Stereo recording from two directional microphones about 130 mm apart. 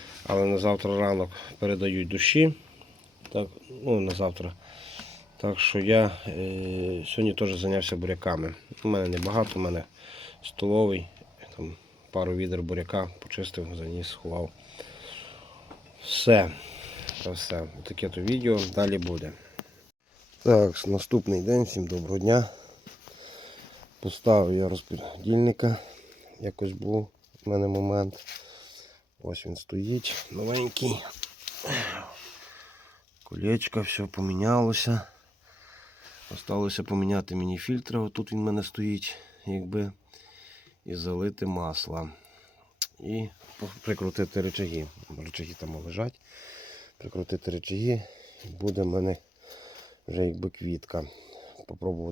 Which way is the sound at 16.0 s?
45° right (ahead or behind).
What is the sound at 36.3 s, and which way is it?
Speech, 10° right (ahead or behind).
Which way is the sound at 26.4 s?
50° right (ahead or behind).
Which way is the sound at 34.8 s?
20° right (ahead or behind).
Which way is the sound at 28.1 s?
35° right (ahead or behind).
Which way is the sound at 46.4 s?
25° right (ahead or behind).